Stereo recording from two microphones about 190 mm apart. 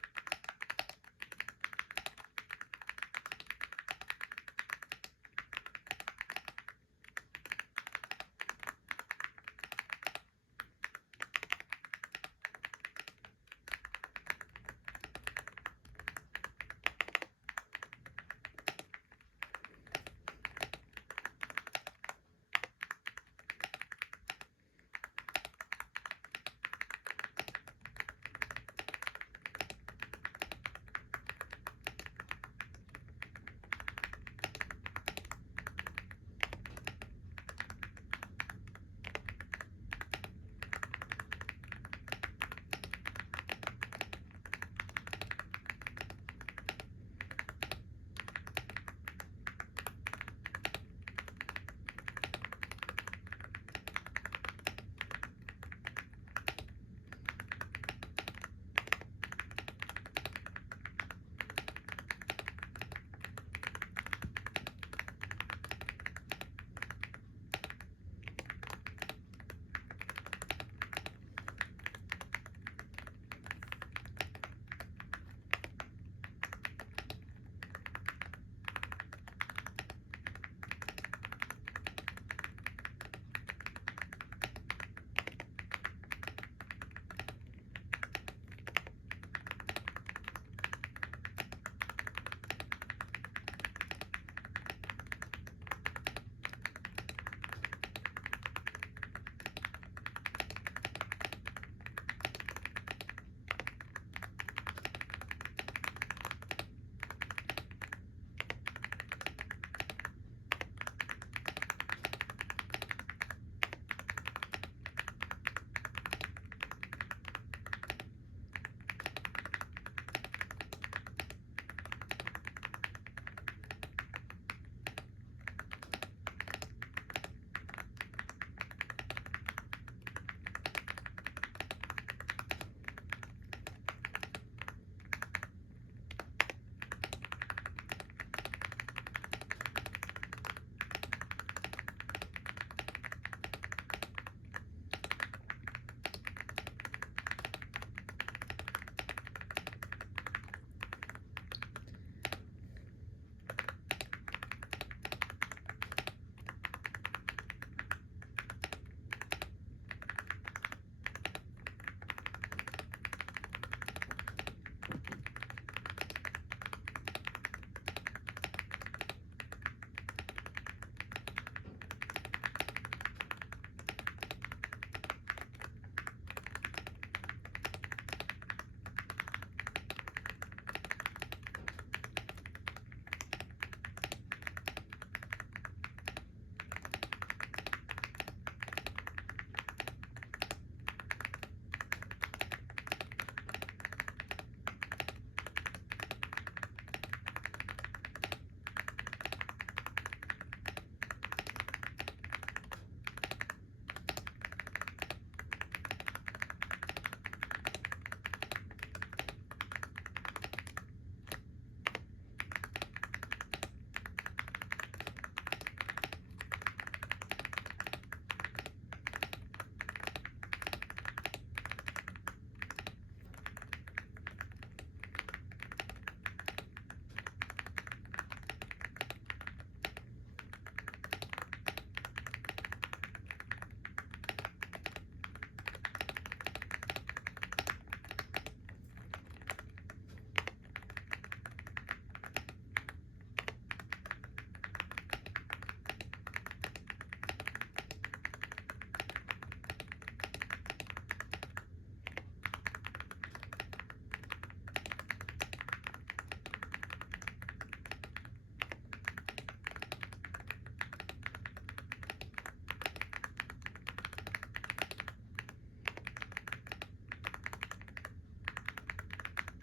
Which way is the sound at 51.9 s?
10° left (ahead or behind).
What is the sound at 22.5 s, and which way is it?
Computer keyboard, 5° left (ahead or behind).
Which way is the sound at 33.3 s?
10° left (ahead or behind).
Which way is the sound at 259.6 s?
10° left (ahead or behind).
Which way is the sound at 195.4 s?
10° left (ahead or behind).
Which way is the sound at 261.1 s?
5° left (ahead or behind).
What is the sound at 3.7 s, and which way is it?
Typing, 10° left (ahead or behind).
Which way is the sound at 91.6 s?
10° left (ahead or behind).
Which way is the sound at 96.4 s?
10° left (ahead or behind).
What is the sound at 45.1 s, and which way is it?
Tap, 10° left (ahead or behind).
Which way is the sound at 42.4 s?
Centre (ahead or behind).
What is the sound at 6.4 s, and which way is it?
Computer keyboard, 5° left (ahead or behind).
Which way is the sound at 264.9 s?
10° left (ahead or behind).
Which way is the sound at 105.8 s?
10° left (ahead or behind).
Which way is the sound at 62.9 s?
30° left (ahead or behind).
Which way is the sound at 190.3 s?
10° left (ahead or behind).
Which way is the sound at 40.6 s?
10° left (ahead or behind).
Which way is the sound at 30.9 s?
30° left (ahead or behind).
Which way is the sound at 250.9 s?
10° left (ahead or behind).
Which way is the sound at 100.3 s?
10° left (ahead or behind).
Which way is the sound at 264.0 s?
10° left (ahead or behind).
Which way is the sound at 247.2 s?
10° left (ahead or behind).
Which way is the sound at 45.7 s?
10° left (ahead or behind).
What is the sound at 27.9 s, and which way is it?
Computer keyboard, 10° left (ahead or behind).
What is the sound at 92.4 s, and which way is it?
Computer keyboard, centre (ahead or behind).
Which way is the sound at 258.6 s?
Centre (ahead or behind).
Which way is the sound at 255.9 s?
10° left (ahead or behind).